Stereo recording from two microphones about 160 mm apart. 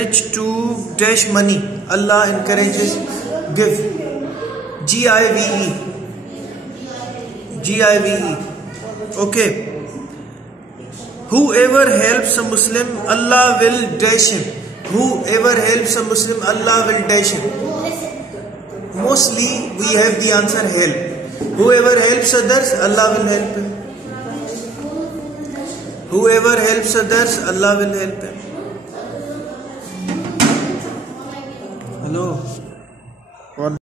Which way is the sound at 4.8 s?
20° left (ahead or behind).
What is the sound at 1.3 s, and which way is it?
A man's voice, 20° left (ahead or behind).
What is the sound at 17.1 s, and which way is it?
A woman's voice, 20° left (ahead or behind).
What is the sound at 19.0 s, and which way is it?
A man's voice, 25° left (ahead or behind).